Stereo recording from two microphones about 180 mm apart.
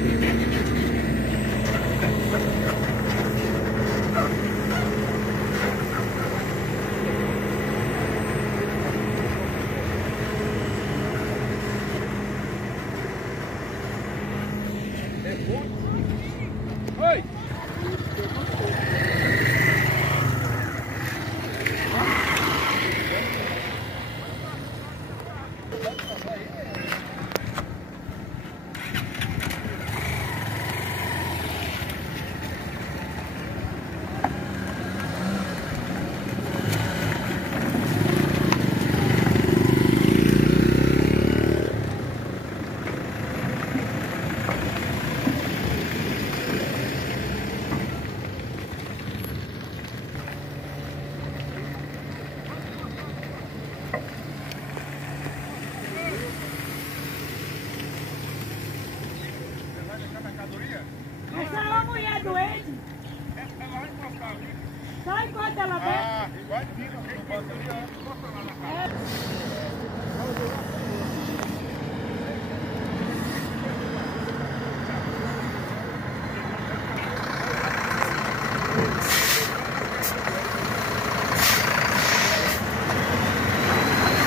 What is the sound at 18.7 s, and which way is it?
Neigh, 50° left (ahead or behind).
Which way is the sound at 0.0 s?
70° left (ahead or behind).